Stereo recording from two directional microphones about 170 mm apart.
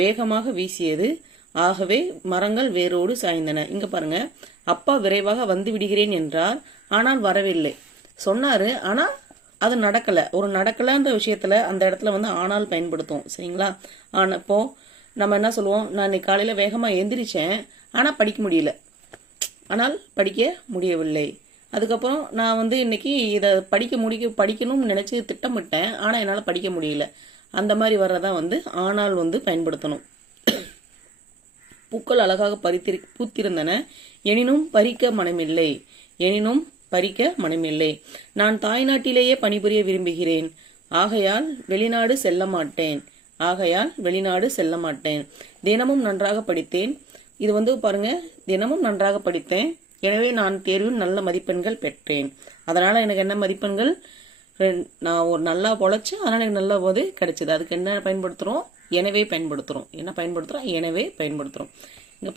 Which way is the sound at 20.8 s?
30° right (ahead or behind).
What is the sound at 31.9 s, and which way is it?
Speech, 30° right (ahead or behind).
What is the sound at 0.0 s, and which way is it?
Speech, 30° right (ahead or behind).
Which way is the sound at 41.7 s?
30° right (ahead or behind).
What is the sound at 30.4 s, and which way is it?
Cough, 30° right (ahead or behind).